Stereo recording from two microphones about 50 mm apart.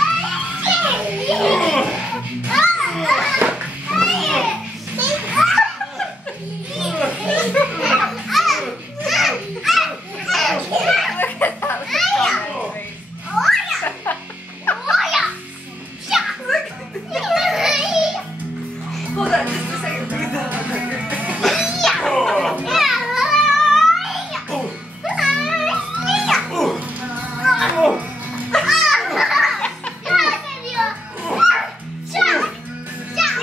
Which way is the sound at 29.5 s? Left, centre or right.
Left.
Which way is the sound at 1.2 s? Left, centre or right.
Centre.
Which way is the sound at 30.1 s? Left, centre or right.
Centre.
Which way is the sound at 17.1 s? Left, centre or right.
Centre.